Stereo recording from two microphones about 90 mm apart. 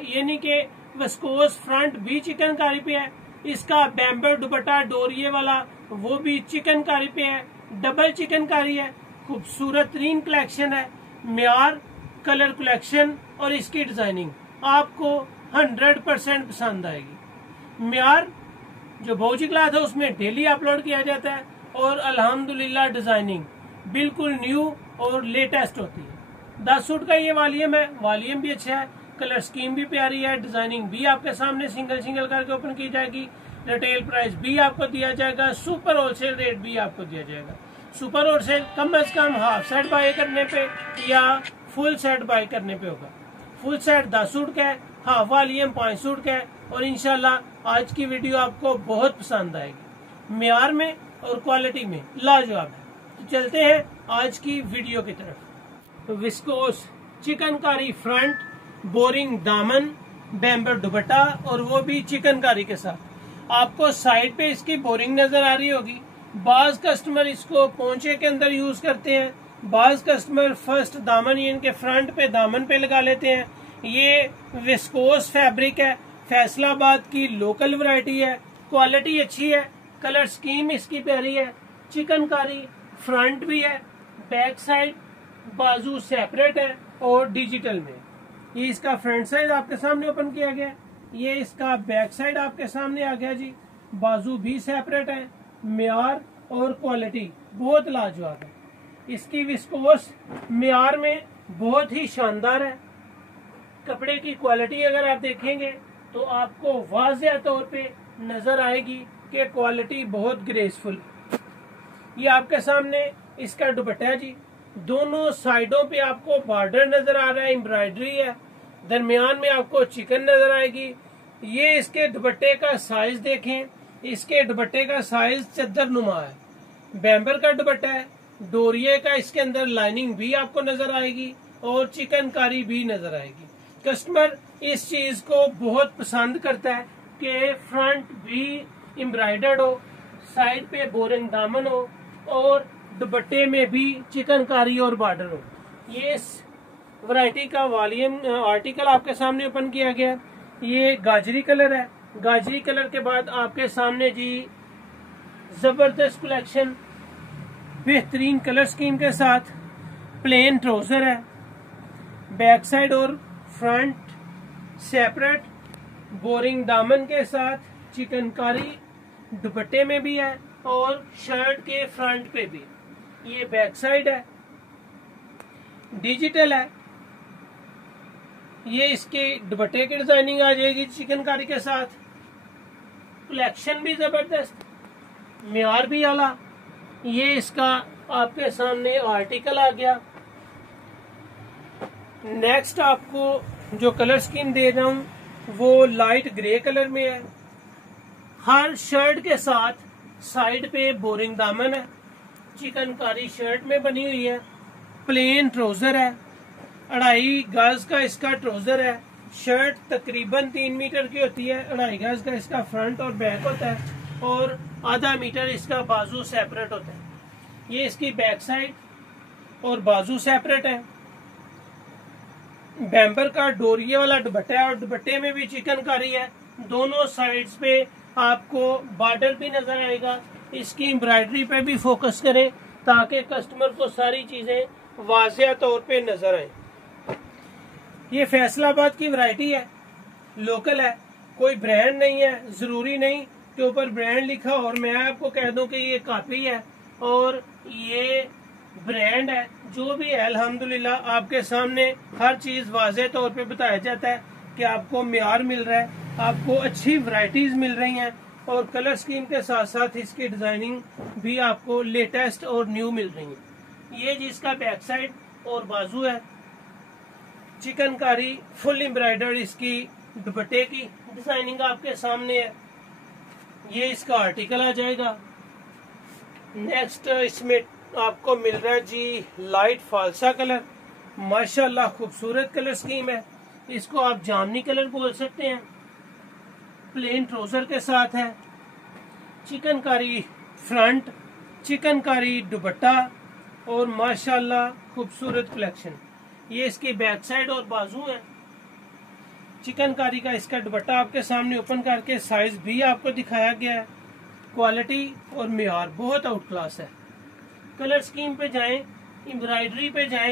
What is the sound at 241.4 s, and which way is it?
Speech, 45° right (ahead or behind).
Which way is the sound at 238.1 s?
20° right (ahead or behind).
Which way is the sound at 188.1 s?
25° right (ahead or behind).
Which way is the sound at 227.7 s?
25° right (ahead or behind).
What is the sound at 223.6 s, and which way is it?
Speech, 30° right (ahead or behind).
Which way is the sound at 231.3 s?
40° right (ahead or behind).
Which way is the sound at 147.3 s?
5° right (ahead or behind).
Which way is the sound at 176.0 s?
70° right (ahead or behind).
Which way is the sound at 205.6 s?
20° left (ahead or behind).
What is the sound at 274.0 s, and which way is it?
Speech, 85° right.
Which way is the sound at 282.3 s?
30° right (ahead or behind).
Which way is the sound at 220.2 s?
90° right.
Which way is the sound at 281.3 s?
50° right (ahead or behind).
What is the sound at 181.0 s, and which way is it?
A woman's voice, 30° right (ahead or behind).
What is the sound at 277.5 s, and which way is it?
Speech, 30° right (ahead or behind).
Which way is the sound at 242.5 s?
30° right (ahead or behind).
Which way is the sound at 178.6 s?
90° right.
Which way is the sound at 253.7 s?
25° right (ahead or behind).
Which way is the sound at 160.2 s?
5° right (ahead or behind).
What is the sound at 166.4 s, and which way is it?
Speech, 15° right (ahead or behind).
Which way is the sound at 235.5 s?
Centre (ahead or behind).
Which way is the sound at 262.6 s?
15° right (ahead or behind).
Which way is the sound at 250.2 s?
25° right (ahead or behind).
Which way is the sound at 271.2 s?
35° right (ahead or behind).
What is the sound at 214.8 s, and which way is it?
Speech, 5° right (ahead or behind).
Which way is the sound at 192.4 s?
30° left (ahead or behind).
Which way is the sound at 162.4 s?
25° right (ahead or behind).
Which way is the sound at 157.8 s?
20° right (ahead or behind).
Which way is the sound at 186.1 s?
20° right (ahead or behind).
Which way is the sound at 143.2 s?
60° right (ahead or behind).